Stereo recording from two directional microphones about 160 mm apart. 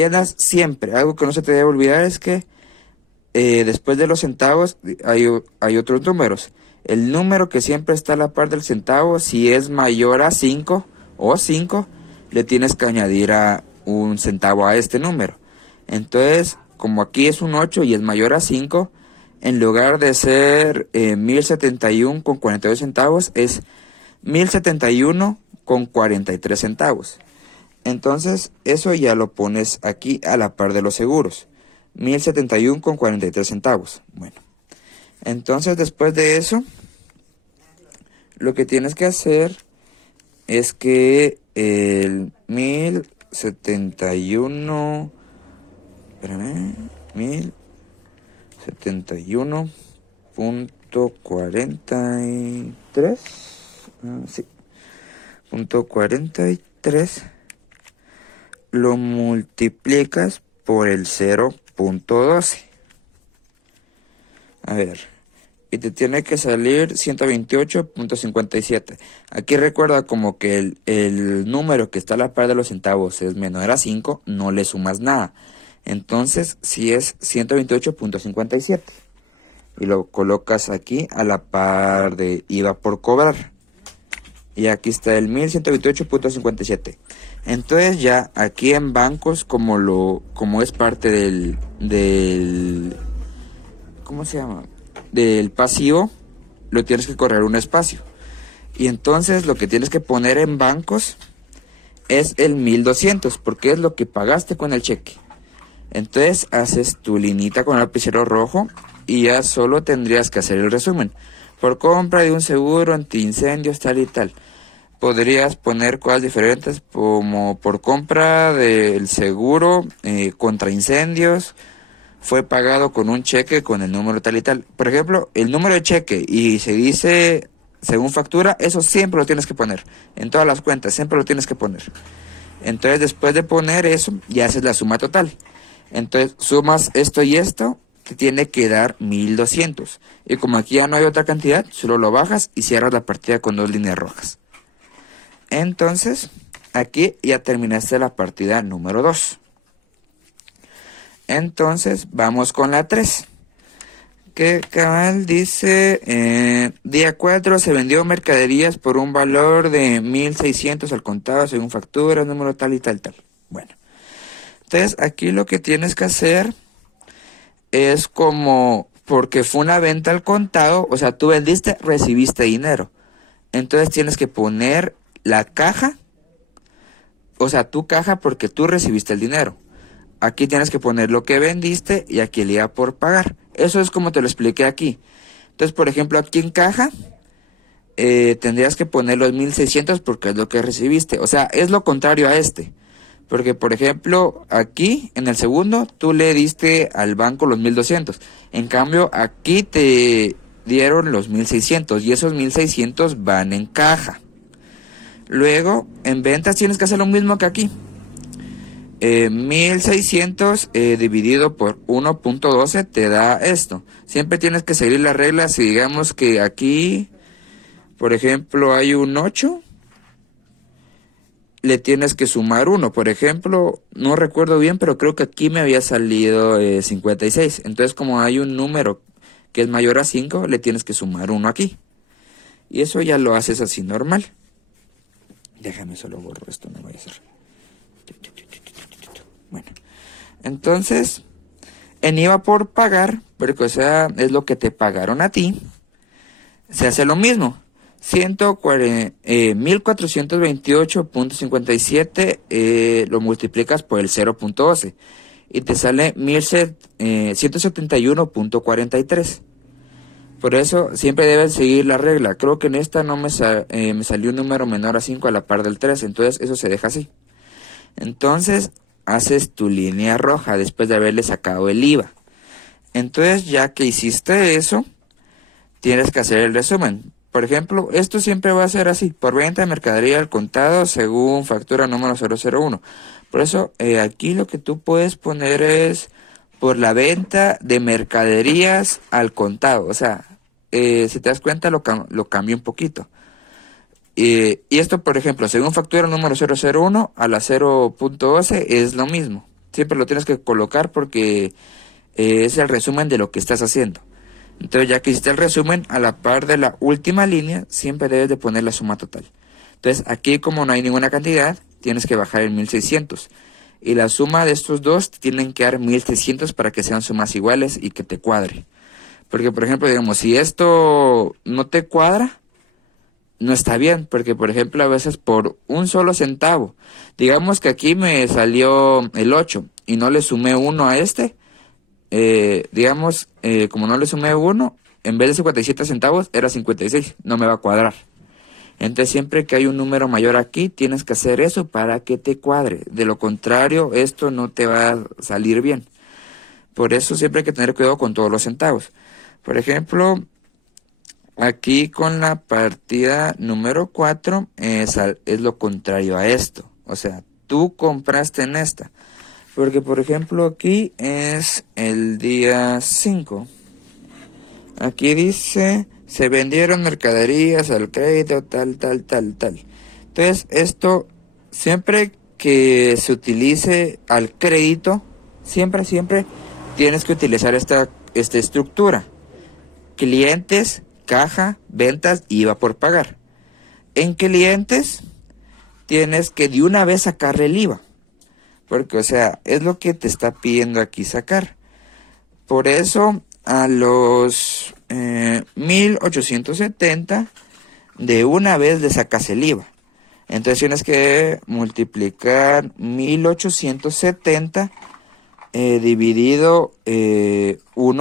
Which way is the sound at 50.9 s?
45° left (ahead or behind).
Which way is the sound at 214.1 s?
50° left (ahead or behind).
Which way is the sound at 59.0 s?
35° left (ahead or behind).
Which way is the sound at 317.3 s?
45° left (ahead or behind).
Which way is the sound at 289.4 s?
35° left (ahead or behind).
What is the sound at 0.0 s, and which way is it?
Speech, 30° left (ahead or behind).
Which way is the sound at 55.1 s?
55° left (ahead or behind).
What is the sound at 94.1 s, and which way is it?
Speech, 25° left (ahead or behind).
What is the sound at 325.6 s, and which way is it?
Speech, 25° left (ahead or behind).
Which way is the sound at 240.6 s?
40° left (ahead or behind).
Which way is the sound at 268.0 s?
35° left (ahead or behind).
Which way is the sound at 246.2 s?
45° left (ahead or behind).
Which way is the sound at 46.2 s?
35° left (ahead or behind).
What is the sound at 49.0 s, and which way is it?
Speech, 40° left (ahead or behind).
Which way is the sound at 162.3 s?
25° left (ahead or behind).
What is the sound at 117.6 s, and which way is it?
Speech, 40° left (ahead or behind).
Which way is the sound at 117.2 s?
25° left (ahead or behind).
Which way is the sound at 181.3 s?
45° left (ahead or behind).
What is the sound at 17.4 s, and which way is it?
Speech, 25° left (ahead or behind).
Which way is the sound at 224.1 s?
45° left (ahead or behind).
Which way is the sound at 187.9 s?
45° left (ahead or behind).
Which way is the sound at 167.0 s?
50° left (ahead or behind).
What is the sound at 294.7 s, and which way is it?
Speech, 50° left (ahead or behind).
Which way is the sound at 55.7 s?
60° left (ahead or behind).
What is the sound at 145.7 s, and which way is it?
Speech, 40° left (ahead or behind).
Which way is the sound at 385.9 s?
40° left (ahead or behind).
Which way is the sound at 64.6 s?
45° left (ahead or behind).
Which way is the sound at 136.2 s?
35° left (ahead or behind).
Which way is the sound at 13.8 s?
20° left (ahead or behind).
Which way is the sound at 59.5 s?
55° left (ahead or behind).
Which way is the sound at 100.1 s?
30° left (ahead or behind).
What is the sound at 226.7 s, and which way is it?
Speech, 40° left (ahead or behind).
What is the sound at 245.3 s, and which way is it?
Speech, 55° left (ahead or behind).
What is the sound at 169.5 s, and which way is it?
Speech, 40° left (ahead or behind).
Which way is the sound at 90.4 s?
25° left (ahead or behind).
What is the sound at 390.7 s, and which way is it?
Speech, 45° left (ahead or behind).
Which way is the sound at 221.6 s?
45° left (ahead or behind).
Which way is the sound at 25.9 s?
40° left (ahead or behind).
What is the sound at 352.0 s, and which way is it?
A man's voice, 35° left (ahead or behind).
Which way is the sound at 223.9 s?
30° left (ahead or behind).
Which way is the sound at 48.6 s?
40° left (ahead or behind).